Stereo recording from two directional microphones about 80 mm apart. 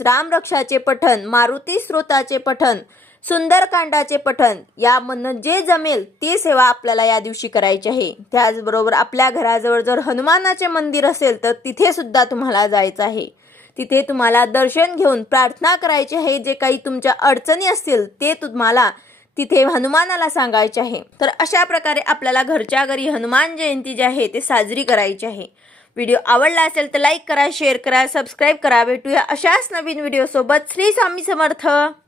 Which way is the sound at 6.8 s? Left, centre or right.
Left.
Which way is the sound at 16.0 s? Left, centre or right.
Left.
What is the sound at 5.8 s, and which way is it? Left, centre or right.
A woman's voice, left.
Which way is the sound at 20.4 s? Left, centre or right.
Left.